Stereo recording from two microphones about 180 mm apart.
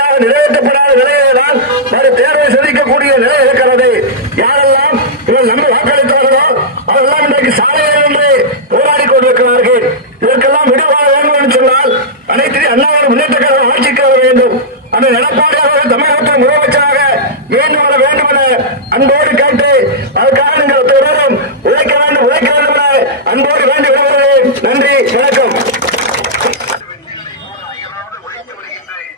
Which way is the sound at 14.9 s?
60° right (ahead or behind).